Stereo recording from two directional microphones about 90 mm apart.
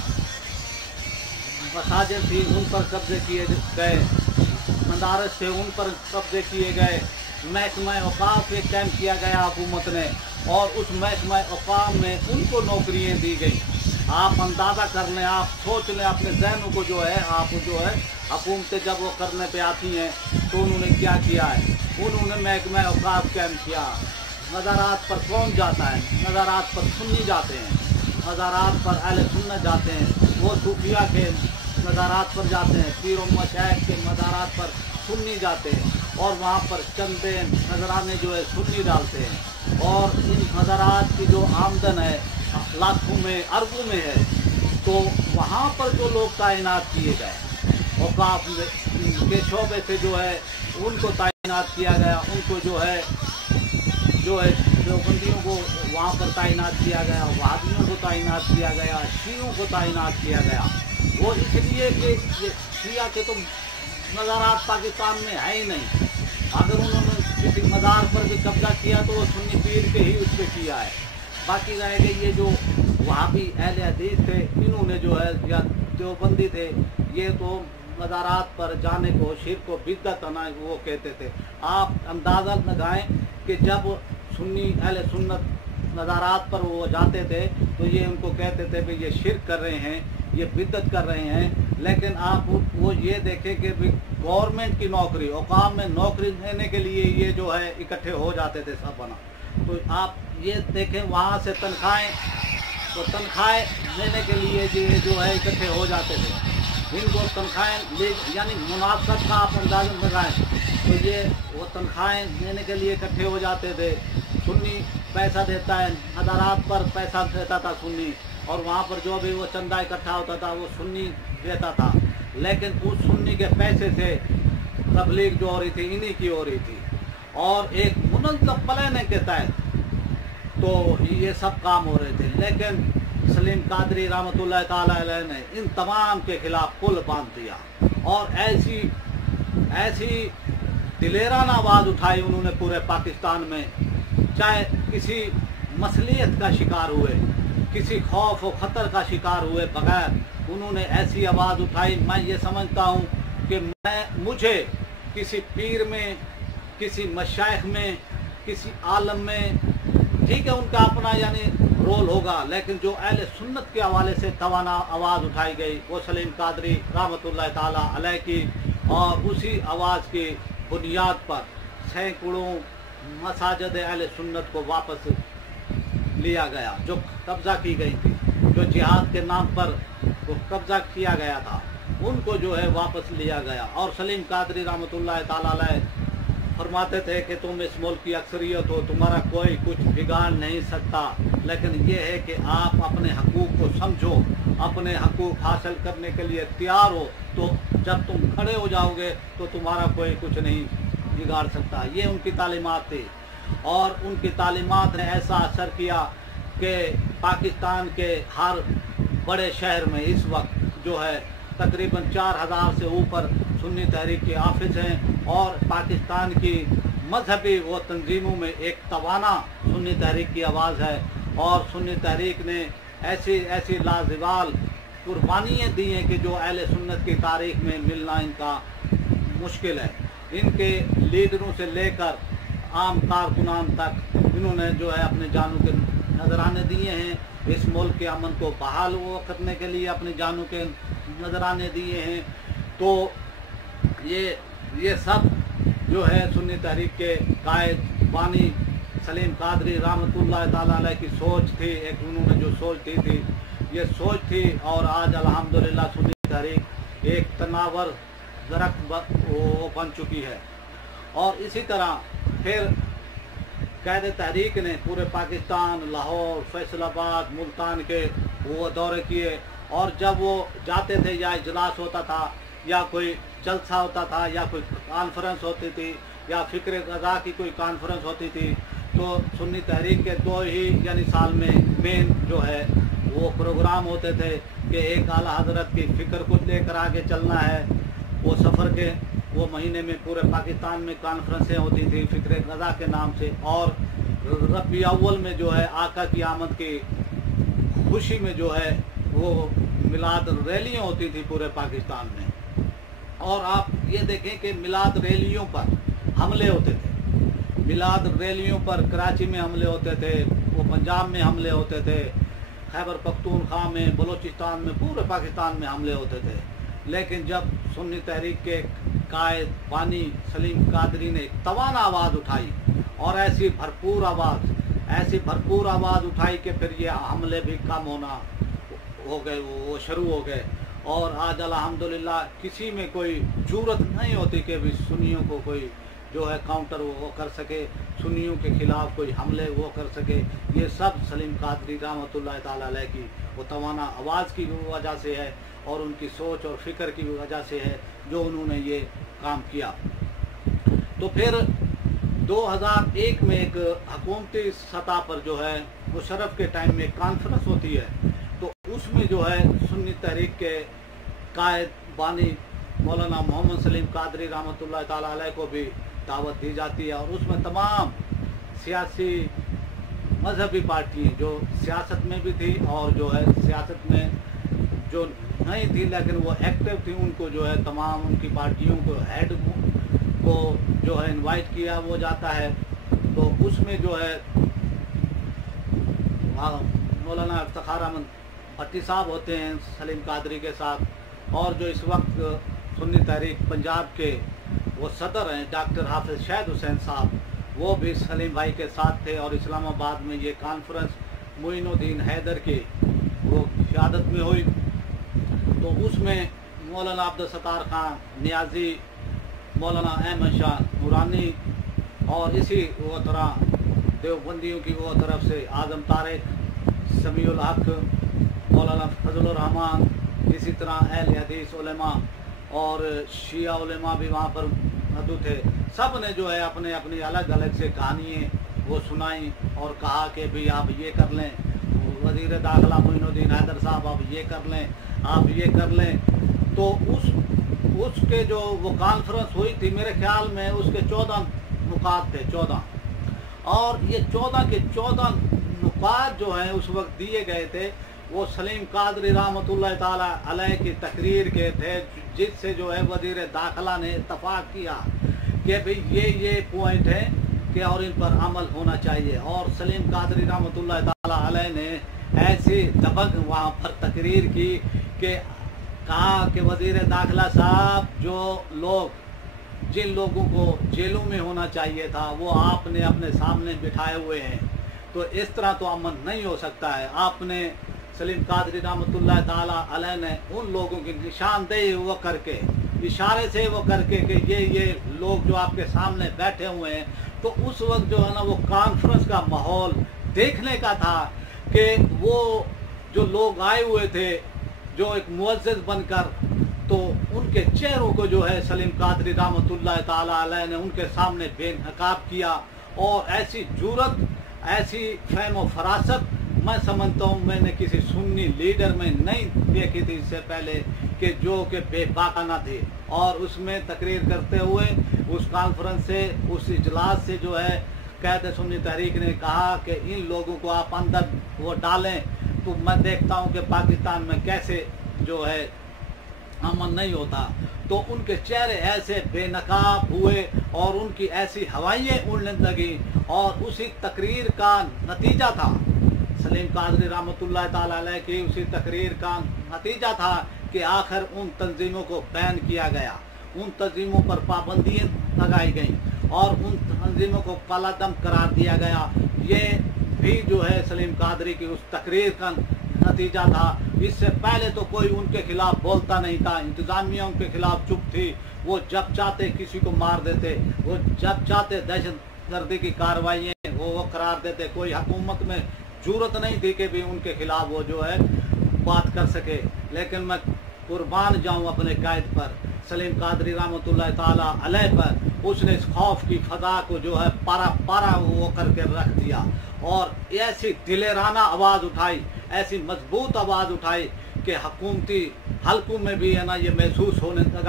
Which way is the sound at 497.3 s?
20° left (ahead or behind).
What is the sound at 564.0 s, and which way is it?
A man's voice, 20° left (ahead or behind).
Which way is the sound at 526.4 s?
20° left (ahead or behind).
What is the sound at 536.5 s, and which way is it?
A man's voice, 20° left (ahead or behind).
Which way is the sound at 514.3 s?
20° left (ahead or behind).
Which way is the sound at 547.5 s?
20° left (ahead or behind).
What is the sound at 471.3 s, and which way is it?
Speech, 20° left (ahead or behind).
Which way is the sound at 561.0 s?
20° left (ahead or behind).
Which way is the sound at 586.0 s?
15° left (ahead or behind).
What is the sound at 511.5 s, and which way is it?
Speech, 20° left (ahead or behind).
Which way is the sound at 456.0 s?
20° left (ahead or behind).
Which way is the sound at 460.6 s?
20° left (ahead or behind).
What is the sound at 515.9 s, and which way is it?
Speech, 15° left (ahead or behind).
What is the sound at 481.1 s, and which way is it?
Speech, 20° left (ahead or behind).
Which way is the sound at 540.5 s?
20° left (ahead or behind).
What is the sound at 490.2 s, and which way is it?
Speech, 20° left (ahead or behind).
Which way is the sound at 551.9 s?
20° left (ahead or behind).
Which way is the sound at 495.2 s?
15° left (ahead or behind).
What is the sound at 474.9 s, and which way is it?
Speech, 20° left (ahead or behind).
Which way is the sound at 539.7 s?
20° left (ahead or behind).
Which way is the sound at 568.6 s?
20° left (ahead or behind).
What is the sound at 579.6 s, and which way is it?
A man's voice, 20° left (ahead or behind).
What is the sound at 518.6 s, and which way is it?
A man's voice, 20° left (ahead or behind).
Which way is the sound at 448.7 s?
20° left (ahead or behind).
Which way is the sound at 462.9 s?
20° left (ahead or behind).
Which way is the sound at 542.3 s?
20° left (ahead or behind).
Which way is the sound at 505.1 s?
20° left (ahead or behind).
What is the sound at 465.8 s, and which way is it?
A man's voice, 20° left (ahead or behind).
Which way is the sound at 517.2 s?
20° left (ahead or behind).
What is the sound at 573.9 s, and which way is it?
A man's voice, 20° left (ahead or behind).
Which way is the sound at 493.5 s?
20° left (ahead or behind).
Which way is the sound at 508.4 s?
20° left (ahead or behind).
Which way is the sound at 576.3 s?
20° left (ahead or behind).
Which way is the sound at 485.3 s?
20° left (ahead or behind).